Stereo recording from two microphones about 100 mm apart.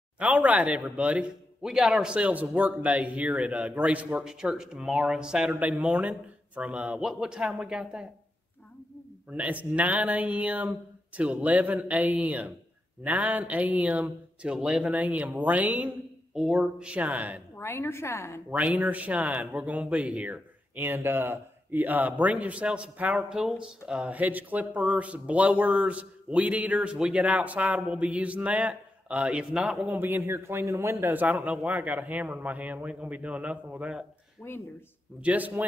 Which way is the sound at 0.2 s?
15° right (ahead or behind).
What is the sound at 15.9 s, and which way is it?
Speech, 5° right (ahead or behind).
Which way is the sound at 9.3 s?
15° right (ahead or behind).